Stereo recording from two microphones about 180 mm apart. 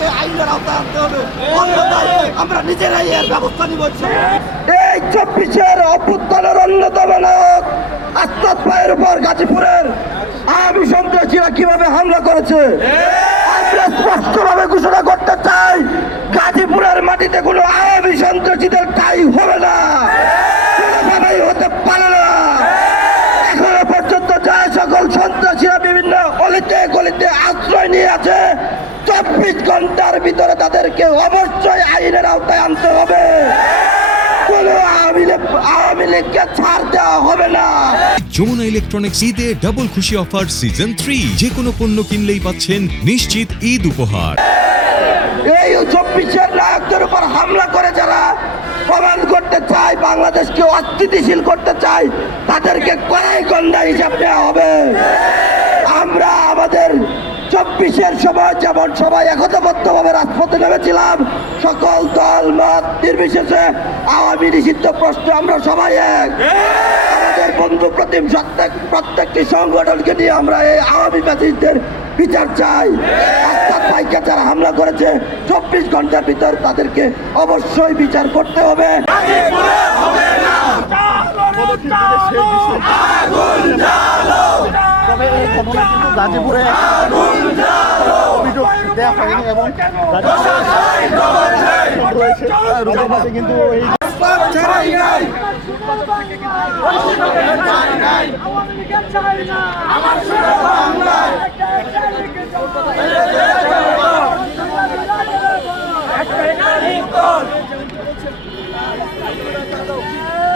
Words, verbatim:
আইনের আওতায় আনতে হবে, আমরা নিজেরাই এর ব্যবস্থা নিব। এই চব্বিশের অভ্যুত্থানের অন্যতম নায়ক আস্তাদ ভাইয়ের উপর গাজীপুরের আওয়ামী সন্ত্রাসীরা কিভাবে হামলা করেছে আমরা স্পষ্টভাবে ঘোষণা করতে চাই, গাজীপুরের মাটিতে কোনো আওয়ামী সন্ত্রাসীদের ঠাঁই হবে না, কোনোভাবেই হতে পারে না। এখনো পর্যন্ত যা সকল সন্ত্রাসীরা বিভিন্ন অলিতে গলিতে আশ্রয় নিয়ে আছে, চব্বিশ ঘন্টার ভিতরে তাদেরকে অবশ্যই আইনের আওতায় আনতে হবে। কোনো আওয়ামী লীগকে ছাড় দেওয়া হবে না। যমুনা ইলেকট্রনিক্স ঈদে ডাবল খুশি অফার সিজন থ্রি, যে কোনো পণ্য কিনলেই পাচ্ছেন নিশ্চিত ঈদ উপহার। এই চব্বিশের নায়কদের উপর হামলা করে যারা প্রমাণ করতে চায়, বাংলাদেশকে অস্থিতিশীল করতে চায়, তাদেরকে কড়াই গন্ডা হিসাব দেওয়া হবে। আমরা আমাদের চব্বিশের সময় যেমন সবাই একতাবদ্ধভাবে রাজপথে নেমেছিলাম, সকল দল মত নির্বিশেষে আওয়ামী নিষিদ্ধ প্রশ্নে আমরা সবাই এক। আমাদের বন্ধু প্রতিম প্রত্যেক প্রত্যেকটি সংগঠনকে নিয়ে আমরা এই আওয়ামী ফ্যাসিস্টদের বিচার চাই। আস্তাদ ভাইকে যারা হামলা করেছে চব্বিশ ঘন্টার ভিতর তাদেরকে অবশ্যই বিচার করতে হবে। তবে এই ঘটনা কিন্তু গাজীপুরে অভিযোগ দেওয়া হয়নি এবং রয়েছে রূপে কিন্তু এই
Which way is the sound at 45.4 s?
50° right (ahead or behind).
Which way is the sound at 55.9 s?
45° right (ahead or behind).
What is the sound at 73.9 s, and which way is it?
A man's voice, 50° right (ahead or behind).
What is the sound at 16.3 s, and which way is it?
Speech, 35° right (ahead or behind).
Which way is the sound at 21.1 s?
45° right (ahead or behind).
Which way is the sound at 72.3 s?
50° right (ahead or behind).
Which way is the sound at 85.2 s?
30° left (ahead or behind).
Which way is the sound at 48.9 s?
45° right (ahead or behind).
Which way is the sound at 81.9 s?
25° right (ahead or behind).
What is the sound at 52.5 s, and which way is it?
A man's voice, 40° right (ahead or behind).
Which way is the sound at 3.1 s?
20° right (ahead or behind).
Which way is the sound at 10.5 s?
60° right (ahead or behind).